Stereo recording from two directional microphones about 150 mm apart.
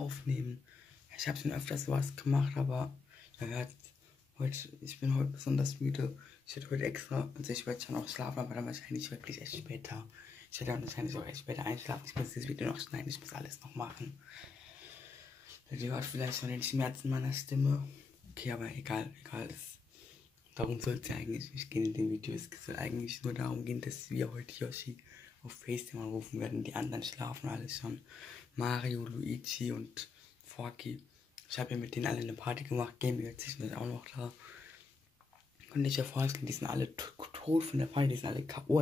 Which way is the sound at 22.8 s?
Centre (ahead or behind).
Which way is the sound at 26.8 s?
25° right (ahead or behind).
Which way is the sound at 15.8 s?
20° right (ahead or behind).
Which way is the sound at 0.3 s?
5° right (ahead or behind).